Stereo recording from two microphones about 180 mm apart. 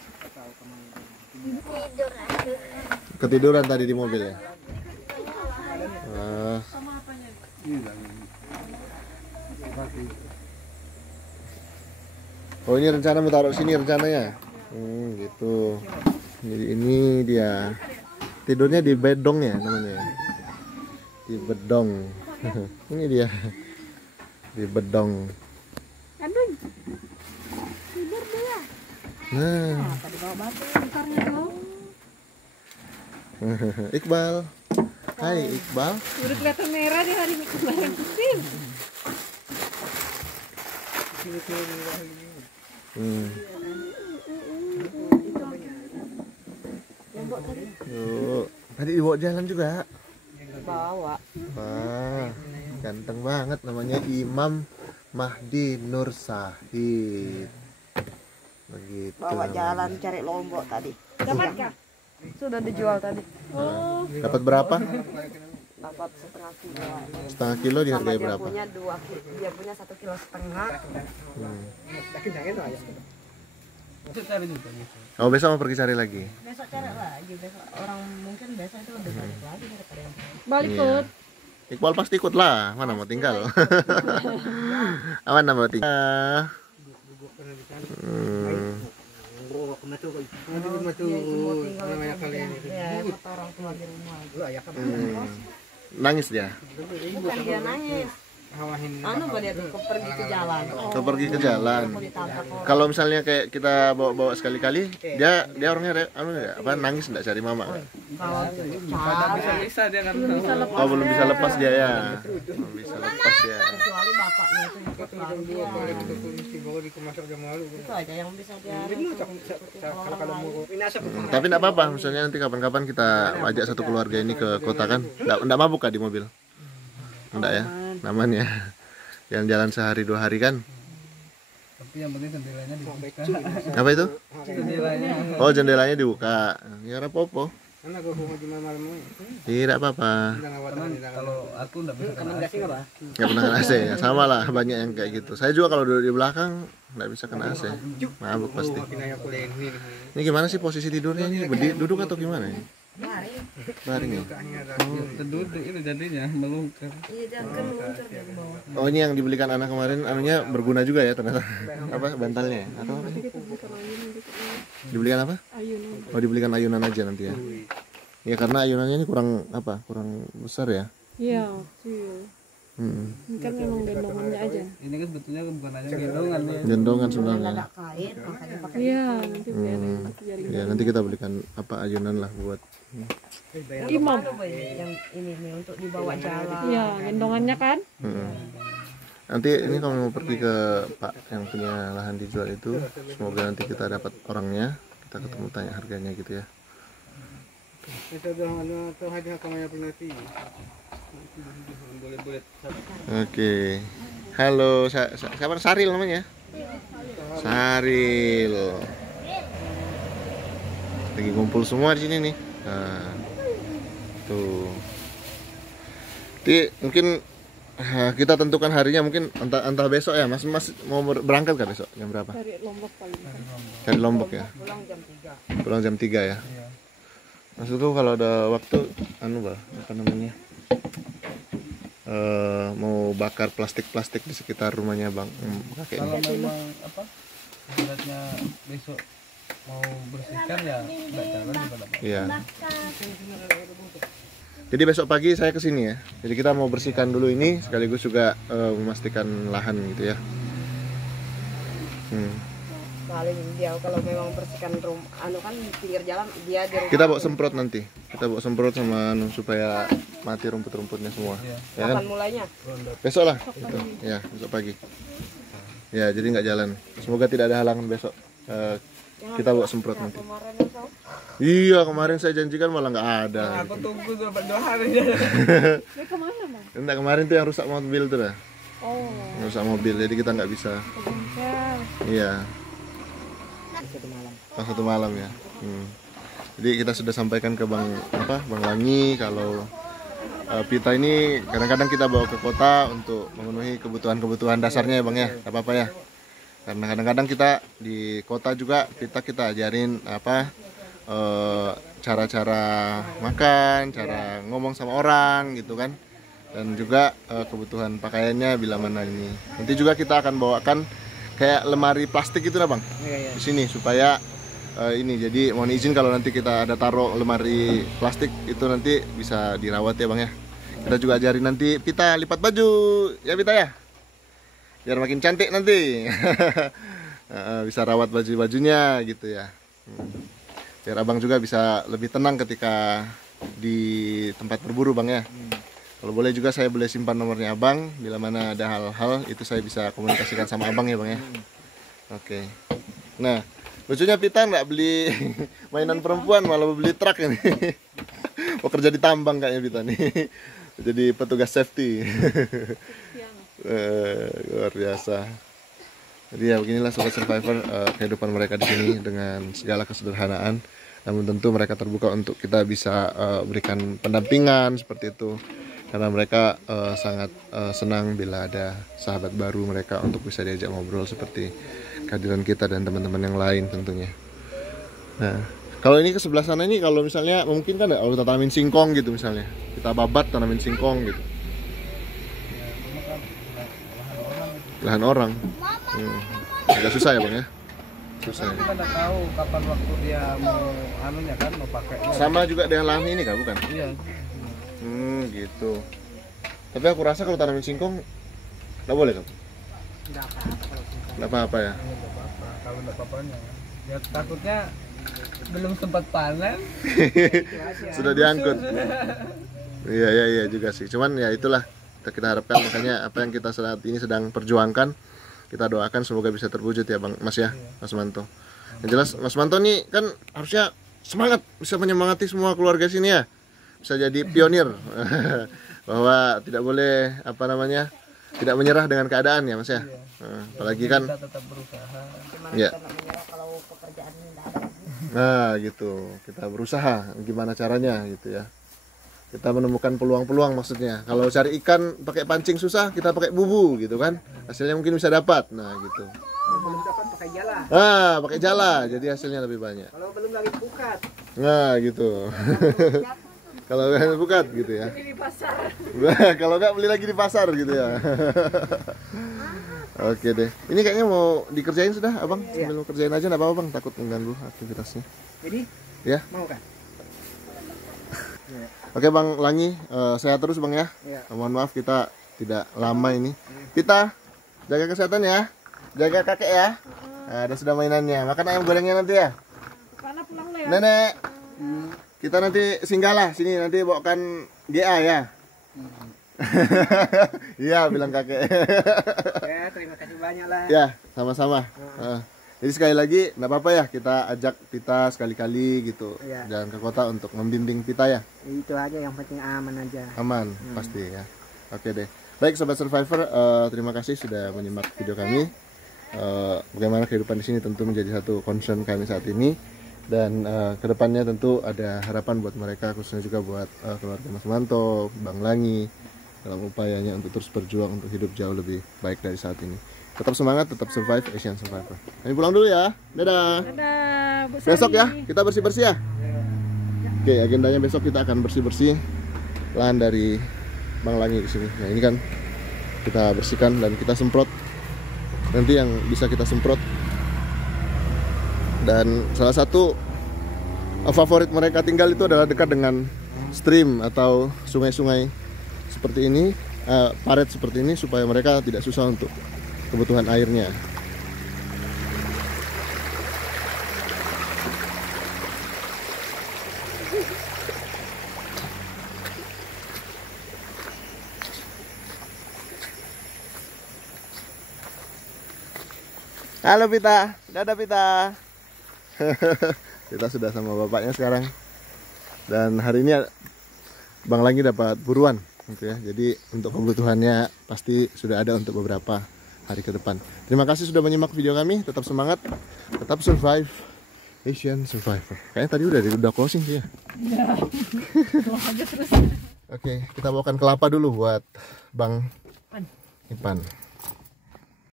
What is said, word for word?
Ketiduran tadi di mobil ya? Uh. Oh, ini rencana mau taruh sini rencananya? Hmm, gitu. Jadi ini dia tidurnya di bedong ya namanya. Di bedong. Ini dia di bedong. Aduh. Tidur dia. Nah. Tadi bawa batu bentarnya tuh. Iqbal. Hai Iqbal. Udah kelihatan merah di hari kemarin pusing. Hmm. Yuk, tadi dibawa jalan juga. Bawa. Wah, ganteng banget, namanya Imam Mahdi Nur Sahid. Begitu. Bawa jalan cari lombok tadi. Dapat kah? Sudah dijual tadi. Oh. Dapat berapa? Dapat setengah kilo. Setengah kilo dihargai berapa? Dia punya dua kilo, dia punya satu kilo setengah. Hmm. Oh, besok mau pergi cari lagi? Besok cari lagi, besok orang mungkin besok itu lebih balik hmm. lagi daripada yang balik ikut. Iya. Iqbal pasti ikut lah, mana mau tinggal? Aman mau tinggal. Hmm. Hmm. Nangis dia? Bukan dia nangis. Anu dia tuh pergi ke jalan. Oh, pergi ke jalan. Kalau misalnya kayak kita bawa-bawa sekali-kali, dia dia orangnya anu enggak apa nangis enggak cari mama? Kalau bisa dia kan. Oh, belum bisa lepas dia ya. Belum bisa lepas dia. Kecuali bapaknya itu ikut dia. Itu aja yang bisa dia. Tapi enggak apa-apa, misalnya nanti kapan-kapan kita ajak satu keluarga ini ke kota kan. Enggak mabuk kah di mobil? Enggak ya? Namanya jalan-jalan sehari dua hari kan. Tapi yang penting jendelanya dibuka. Apa itu? Jendelanya. Oh, jendelanya dibuka. Ya apa-apa. Tidak apa-apa. Kalau aku enggak bisa kena A C. Enggak pernah kena A C ya. Sama lah, banyak yang kayak gitu. Saya juga kalau duduk di belakang enggak bisa kena A C. Mabuk pasti. Ini gimana sih posisi tidurnya ini? Berdiri, duduk atau gimana ya? Baring. Baring ya? Oh, terduduk ini jadinya melungker. Iya, jangan melungker dia ke bawah. Oh, ini yang dibelikan anak kemarin anunya berguna juga ya ternyata. Apa bantalnya atau apa? Dibelikan apa? Ayunan. Oh, dibelikan ayunan aja nanti ya. Ya karena ayunannya ini kurang apa? Kurang besar ya? Iya, Hmm. Kan memang gendongannya aja. Ini kan sebetulnya bukan aja gendongan ya. Gendongan sebenarnya. Iya, nanti hmm. ya, nanti kita belikan apa ayunan lah buat imam. Yang ini nih untuk dibawa jalan. Iya, gendongannya kan? Hmm. Nanti ini kalau mau pergi ke Pak yang punya lahan dijual itu, semoga nanti kita dapat orangnya, kita ketemu tanya harganya gitu ya. Oke, halo, siapa Saril namanya? Saril. Lagi ngumpul semua di sini nih. Nah, tuh. Jadi mungkin kita tentukan harinya mungkin entah, entah besok ya, Mas. Mas mau berangkat kan besok jam berapa? Dari Lombok paling. Dari Lombok ya. Pulang jam tiga. Pulang jam tiga ya. Maksudku kalau ada waktu anu bah, apa namanya? Uh, mau bakar plastik-plastik di sekitar rumahnya Bang kakek. Kalau memang apa? Ibaratnya besok mau bersihkan ya enggak jalan juga apa. Iya. Jadi besok pagi saya ke sini ya. Jadi kita mau bersihkan dulu ini sekaligus juga uh, memastikan lahan gitu ya. Hmm. Paling dia kalau memang bersihkan rumah anu kan pinggir jalan dia di rumah. Kita bawa semprot nanti. Kita bawa semprot sama anu supaya mati rumput-rumputnya semua. Iya. Ya kan? Kapan mulainya? Besok lah. Gitu. Ya, besok pagi. Ya, jadi nggak jalan. Semoga tidak ada halangan besok. Uh, kita bawa semprot ya, nanti. Kemarin iya, kemarin saya janjikan malah nggak ada. Nah, aku tunggu sampai dua hari. Ini kemana, Bang? Enggak, kemarin tuh yang rusak mobil tuh lah. Oh. Rusak mobil, jadi kita nggak bisa. Iya. Satu malam. Oh, satu malam ya. Hmm. Jadi kita sudah sampaikan ke Bang apa Bang Wangi kalau uh, pita ini kadang-kadang kita bawa ke kota untuk memenuhi kebutuhan-kebutuhan dasarnya ya Bang ya, nggak apa-apa ya. Karena kadang-kadang kita di kota juga pita kita ajarin apa cara-cara uh, makan, cara ngomong sama orang gitu kan. dan juga uh, kebutuhan pakaiannya bila mana ini. Nanti juga kita akan bawakan kayak lemari plastik itu lah bang, iya, iya. di sini supaya uh, ini. Jadi mohon izin kalau nanti kita ada taruh lemari plastik itu nanti bisa dirawat ya bang ya. Kita juga ajarin nanti Pita lipat baju ya Pita ya, biar makin cantik nanti. Bisa rawat baju-bajunya gitu ya. Biar abang juga bisa lebih tenang ketika di tempat berburu bang ya. Hmm. Kalau boleh juga saya boleh simpan nomornya abang. Bila mana ada hal-hal itu saya bisa komunikasikan sama abang ya bang ya. Hmm. Oke. Nah, lucunya Pita nggak beli mainan perempuan, malah beli truk ini. Mau kerja di tambang kayaknya Pita nih. Jadi petugas safety. eh, luar biasa. Jadi ya beginilah Sobat Survivor, uh, kehidupan mereka di sini dengan segala kesederhanaan. Namun tentu mereka terbuka untuk kita bisa uh, berikan pendampingan seperti itu. Karena mereka uh, sangat uh, senang bila ada sahabat baru mereka untuk bisa diajak ngobrol seperti kehadiran kita dan teman-teman yang lain tentunya. Nah, kalau ini ke sebelah sana ini kalau misalnya mungkin kan kalau kita tanamin singkong gitu misalnya. Kita babat tanamin singkong gitu. Lahan orang. Hmm. Agak susah ya bang ya, susah. Kita nggak tahu kapan waktu dia mau anunya kan, mau pakainya. Sama juga dengan lahan ini kan, bukan? Iya. Hmm gitu. Tapi aku rasa kalau tanamin singkong nggak boleh kan? Nggak apa-apa. Nggak apa-apa ya? Nggak apa-apa. Kalau nggak apa-apanya, ya takutnya belum sempat panen. Sudah diangkut. Iya iya iya juga sih. Cuman ya itulah kita harapkan, makanya apa yang kita saat ini sedang perjuangkan. Kita doakan semoga bisa terwujud ya bang Mas ya, Mas Manto. Yang jelas Mas Manto nih kan harusnya semangat, bisa menyemangati semua keluarga sini ya, bisa jadi pionir bahwa tidak boleh apa namanya tidak menyerah dengan keadaan ya Mas ya. Nah, apalagi kan kita tetap berusaha. Gimana ya. Kita menyerah kalau pekerjaan tidak ada. Nah gitu, kita berusaha gimana caranya gitu ya. Kita menemukan peluang-peluang maksudnya. Kalau cari ikan pakai pancing susah, kita pakai bubu gitu kan. Hasilnya mungkin bisa dapat. Nah, gitu. Kalau belum dapat pakai jala. Ah, pakai jala. Jadi hasilnya lebih banyak. Kalau belum lagi pukat. Nah, gitu. Kalau nggak pukat gitu ya. Beli di pasar. Kalau nggak beli lagi di pasar gitu ya. Oke deh. Ini kayaknya mau dikerjain sudah, Abang. Iya. Sambil mau kerjain aja enggak apa-apa, Bang. Takut mengganggu aktivitasnya. Jadi? Ya. Mau kan? Oke Bang Langi, uh, sehat terus Bang ya. Ya. Mohon maaf kita tidak lama ini. Kita jaga kesehatan ya, jaga kakek ya. Nah, ada sudah mainannya. Makan ayam gorengnya nanti ya. Karena pulang ya. Nenek, hmm. kita nanti singgahlah sini, nanti bawakan G A ya. Iya hmm. bilang kakek. Ya terima kasih banyak lah. Ya sama-sama. Hmm. Uh. Jadi sekali lagi, nggak apa-apa ya kita ajak Pita sekali-kali gitu, ya. Jalan ke kota untuk membimbing Pita ya. Itu aja yang penting aman aja. Aman hmm. pasti ya. Oke deh. Baik Sobat Survivor, uh, terima kasih sudah menyimak video kami. Uh, bagaimana kehidupan di sini tentu menjadi satu concern kami saat ini, dan uh, kedepannya tentu ada harapan buat mereka, khususnya juga buat uh, keluarga Mas Manto, Bang Langi, dalam upayanya untuk terus berjuang untuk hidup jauh lebih baik dari saat ini. Tetap semangat, tetap survive Asian Survivor. Kami pulang dulu ya. Dadah. Dadah. Besok ya kita bersih-bersih ya. Oke, agendanya besok kita akan bersih-bersih lahan dari Bang Langi di sini. Nah, ini kan kita bersihkan dan kita semprot. Nanti yang bisa kita semprot. Dan salah satu favorit mereka tinggal itu adalah dekat dengan stream atau sungai-sungai seperti ini, uh, paret seperti ini, supaya mereka tidak susah untuk kebutuhan airnya. Halo Pita, dadah Pita. Kita sudah sama bapaknya sekarang. Dan hari ini Bang Langi dapat buruan gitu ya. Jadi untuk kebutuhannya pasti sudah ada untuk beberapa hari ke depan. Terima kasih sudah menyimak video kami. Tetap semangat, tetap survive Asian Survivor. Kayaknya tadi udah udah closing sih ya. Iya. Oke, kita bawakan kelapa dulu buat Bang Ipan.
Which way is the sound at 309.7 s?
Centre (ahead or behind).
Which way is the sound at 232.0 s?
5° right (ahead or behind).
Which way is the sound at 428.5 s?
5° left (ahead or behind).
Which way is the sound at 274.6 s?
30° left (ahead or behind).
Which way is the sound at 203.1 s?
5° left (ahead or behind).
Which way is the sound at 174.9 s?
55° left (ahead or behind).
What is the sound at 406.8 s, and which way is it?
Speech, centre (ahead or behind).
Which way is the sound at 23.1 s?
25° left (ahead or behind).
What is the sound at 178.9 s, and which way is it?
Speech, 65° right (ahead or behind).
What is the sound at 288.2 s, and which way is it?
Speech, 10° left (ahead or behind).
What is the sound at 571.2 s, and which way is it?
Speech, 20° left (ahead or behind).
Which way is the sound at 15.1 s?
15° left (ahead or behind).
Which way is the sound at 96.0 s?
10° left (ahead or behind).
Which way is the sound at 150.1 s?
Centre (ahead or behind).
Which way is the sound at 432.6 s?
Centre (ahead or behind).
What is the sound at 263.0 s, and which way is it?
Speech, 5° right (ahead or behind).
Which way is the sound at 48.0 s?
15° left (ahead or behind).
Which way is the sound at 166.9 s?
15° right (ahead or behind).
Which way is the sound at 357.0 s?
5° left (ahead or behind).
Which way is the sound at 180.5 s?
15° right (ahead or behind).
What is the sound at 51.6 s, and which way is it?
Speech, 15° left (ahead or behind).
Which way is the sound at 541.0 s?
25° left (ahead or behind).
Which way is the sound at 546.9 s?
40° left (ahead or behind).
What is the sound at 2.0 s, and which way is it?
Speech, centre (ahead or behind).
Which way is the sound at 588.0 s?
Centre (ahead or behind).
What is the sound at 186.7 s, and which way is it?
A man's voice, 40° right (ahead or behind).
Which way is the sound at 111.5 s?
10° left (ahead or behind).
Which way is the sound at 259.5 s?
15° left (ahead or behind).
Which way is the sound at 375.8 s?
30° left (ahead or behind).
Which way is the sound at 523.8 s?
75° left (ahead or behind).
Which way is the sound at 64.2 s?
20° left (ahead or behind).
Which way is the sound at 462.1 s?
15° left (ahead or behind).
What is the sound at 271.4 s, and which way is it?
Speech, centre (ahead or behind).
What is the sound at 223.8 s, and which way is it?
Speech, centre (ahead or behind).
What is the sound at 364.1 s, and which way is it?
Speech, 20° left (ahead or behind).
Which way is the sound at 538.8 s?
25° left (ahead or behind).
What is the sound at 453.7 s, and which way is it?
Speech, centre (ahead or behind).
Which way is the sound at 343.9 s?
Centre (ahead or behind).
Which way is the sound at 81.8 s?
5° right (ahead or behind).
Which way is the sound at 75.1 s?
10° left (ahead or behind).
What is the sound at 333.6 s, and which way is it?
Speech, centre (ahead or behind).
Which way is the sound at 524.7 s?
25° left (ahead or behind).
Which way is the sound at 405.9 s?
25° left (ahead or behind).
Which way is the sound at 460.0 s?
15° left (ahead or behind).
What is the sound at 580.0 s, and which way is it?
A man's voice, 40° left (ahead or behind).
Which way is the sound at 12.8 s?
20° left (ahead or behind).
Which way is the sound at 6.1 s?
20° left (ahead or behind).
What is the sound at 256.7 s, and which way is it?
Speech, 5° left (ahead or behind).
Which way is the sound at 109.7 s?
70° left (ahead or behind).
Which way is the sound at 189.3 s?
15° left (ahead or behind).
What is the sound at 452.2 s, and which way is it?
Speech, centre (ahead or behind).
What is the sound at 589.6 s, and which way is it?
Speech, 20° right (ahead or behind).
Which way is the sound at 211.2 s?
Centre (ahead or behind).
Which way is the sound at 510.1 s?
5° right (ahead or behind).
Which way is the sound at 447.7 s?
5° left (ahead or behind).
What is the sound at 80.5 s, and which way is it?
Speech, 30° right (ahead or behind).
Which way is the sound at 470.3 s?
20° left (ahead or behind).